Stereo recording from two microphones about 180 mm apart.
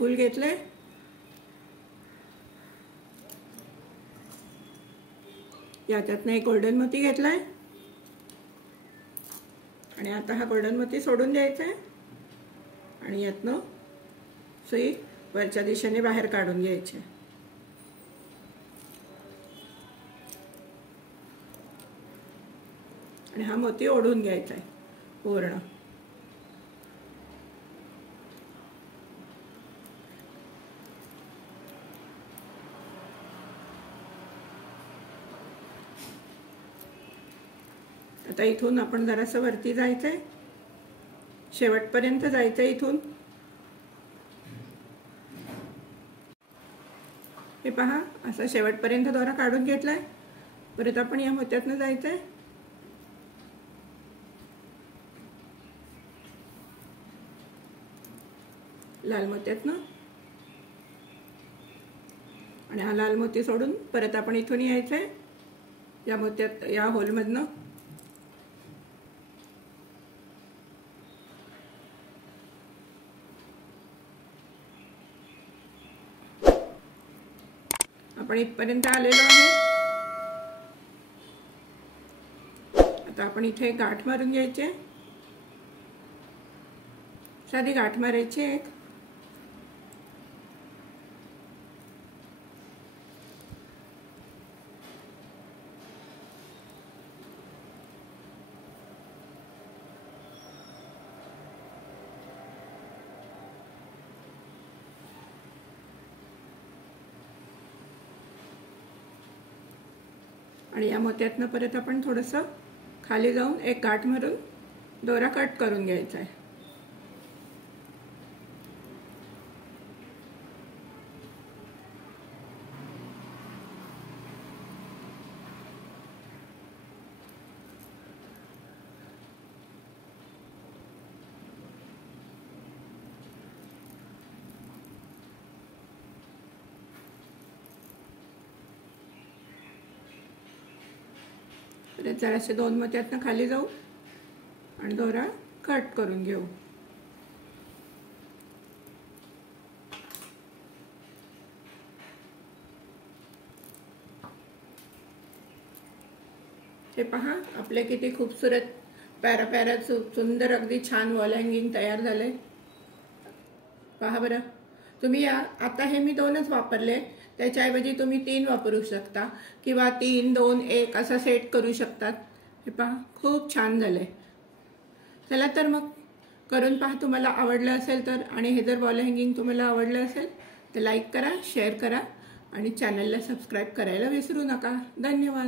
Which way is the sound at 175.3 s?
65° right (ahead or behind).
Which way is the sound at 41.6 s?
75° right (ahead or behind).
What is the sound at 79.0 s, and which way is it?
Bell, centre (ahead or behind).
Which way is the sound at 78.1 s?
70° right (ahead or behind).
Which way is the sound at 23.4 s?
70° right (ahead or behind).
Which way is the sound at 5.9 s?
70° right (ahead or behind).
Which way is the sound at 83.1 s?
75° right (ahead or behind).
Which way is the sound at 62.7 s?
75° right (ahead or behind).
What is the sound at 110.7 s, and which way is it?
A woman's voice, 75° right (ahead or behind).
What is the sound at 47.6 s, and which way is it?
A woman's voice, 75° right (ahead or behind).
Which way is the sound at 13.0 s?
75° right (ahead or behind).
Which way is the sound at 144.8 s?
70° right (ahead or behind).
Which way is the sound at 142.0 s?
70° right (ahead or behind).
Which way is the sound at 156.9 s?
65° right (ahead or behind).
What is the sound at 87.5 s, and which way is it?
A woman's voice, 70° right (ahead or behind).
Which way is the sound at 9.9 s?
75° right (ahead or behind).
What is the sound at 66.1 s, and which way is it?
A woman's voice, 70° right (ahead or behind).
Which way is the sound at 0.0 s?
70° right (ahead or behind).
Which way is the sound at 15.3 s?
70° right (ahead or behind).